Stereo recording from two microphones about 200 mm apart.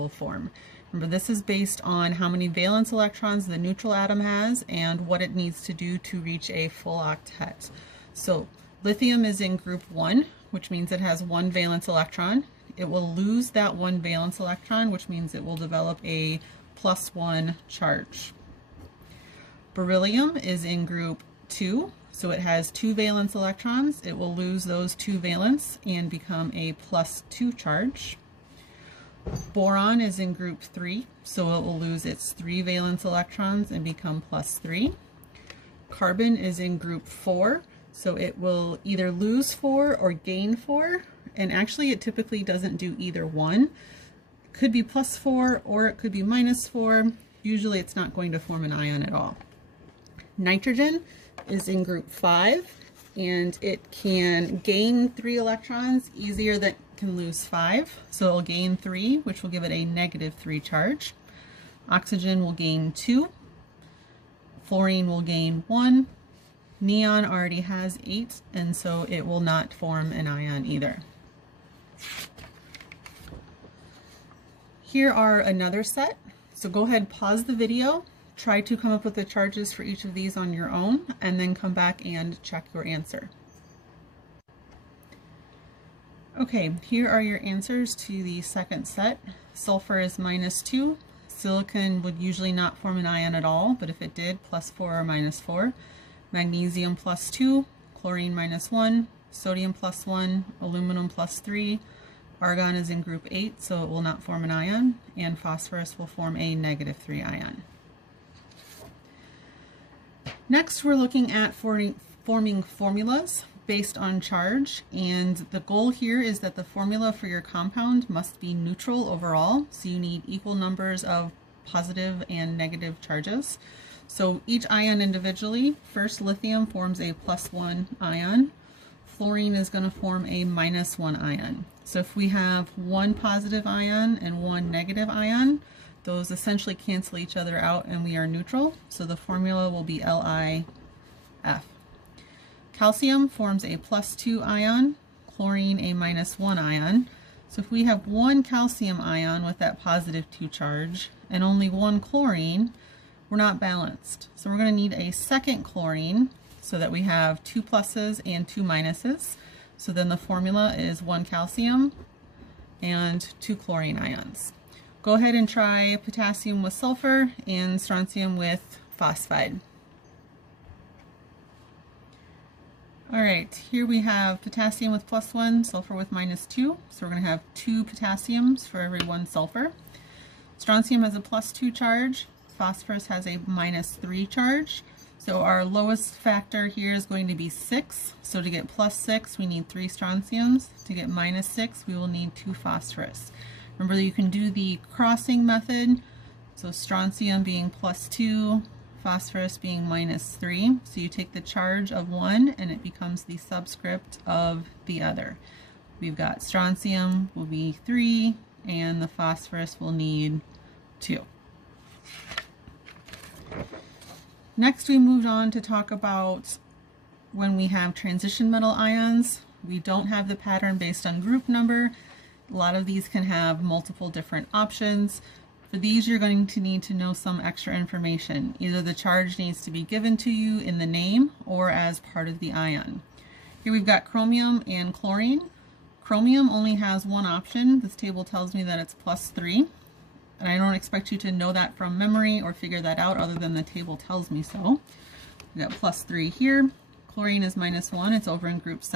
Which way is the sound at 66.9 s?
60° right (ahead or behind).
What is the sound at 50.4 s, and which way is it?
Speech, 55° right (ahead or behind).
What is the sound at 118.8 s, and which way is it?
Speech, 60° right (ahead or behind).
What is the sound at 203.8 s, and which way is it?
Speech, 60° right (ahead or behind).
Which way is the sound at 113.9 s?
60° right (ahead or behind).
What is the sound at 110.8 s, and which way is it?
Speech, 60° right (ahead or behind).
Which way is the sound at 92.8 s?
60° right (ahead or behind).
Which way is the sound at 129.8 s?
55° right (ahead or behind).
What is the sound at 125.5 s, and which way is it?
Speech, 55° right (ahead or behind).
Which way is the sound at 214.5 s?
60° right (ahead or behind).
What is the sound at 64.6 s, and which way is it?
Speech, 60° right (ahead or behind).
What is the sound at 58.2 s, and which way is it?
Speech, 55° right (ahead or behind).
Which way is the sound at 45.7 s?
55° right (ahead or behind).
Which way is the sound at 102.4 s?
60° right (ahead or behind).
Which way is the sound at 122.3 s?
65° right (ahead or behind).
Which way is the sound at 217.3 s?
65° right (ahead or behind).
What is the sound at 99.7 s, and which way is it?
Speech, 60° right (ahead or behind).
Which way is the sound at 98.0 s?
65° right (ahead or behind).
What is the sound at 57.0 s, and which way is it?
Speech, 50° right (ahead or behind).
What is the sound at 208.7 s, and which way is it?
Speech, 60° right (ahead or behind).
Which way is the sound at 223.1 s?
60° right (ahead or behind).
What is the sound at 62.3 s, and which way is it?
Speech, 60° right (ahead or behind).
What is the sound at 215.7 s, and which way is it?
Speech, 50° right (ahead or behind).